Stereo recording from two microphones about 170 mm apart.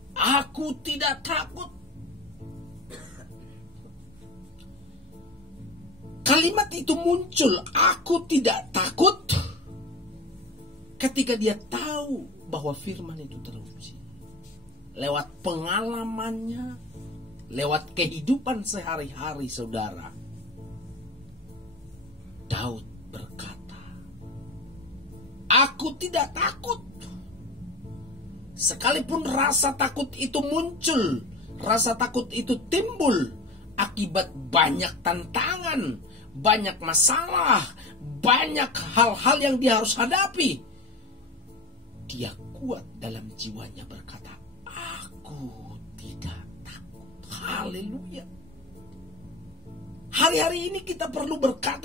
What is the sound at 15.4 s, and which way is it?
Speech, 35° right (ahead or behind).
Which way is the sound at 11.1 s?
40° right (ahead or behind).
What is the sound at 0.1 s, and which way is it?
Speech, 40° right (ahead or behind).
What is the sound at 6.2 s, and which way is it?
Speech, 35° right (ahead or behind).